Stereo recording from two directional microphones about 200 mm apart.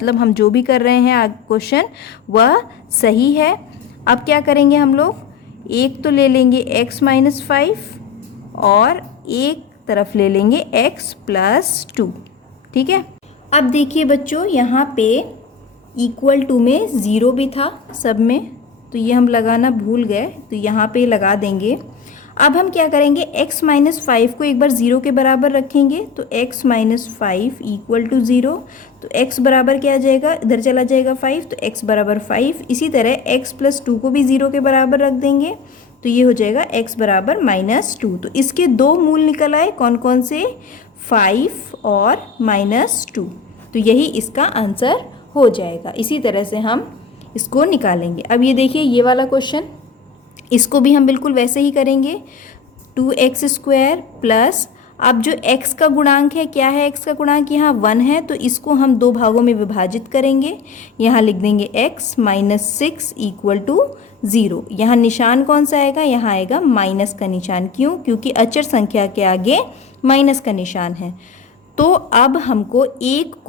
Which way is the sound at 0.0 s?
55° left (ahead or behind).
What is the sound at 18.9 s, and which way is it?
A woman's voice, 40° left (ahead or behind).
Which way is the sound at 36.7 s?
40° left (ahead or behind).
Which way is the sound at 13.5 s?
35° left (ahead or behind).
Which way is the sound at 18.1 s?
45° left (ahead or behind).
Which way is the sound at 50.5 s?
40° left (ahead or behind).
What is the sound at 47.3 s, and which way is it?
A woman's voice, 40° left (ahead or behind).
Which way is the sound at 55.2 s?
40° left (ahead or behind).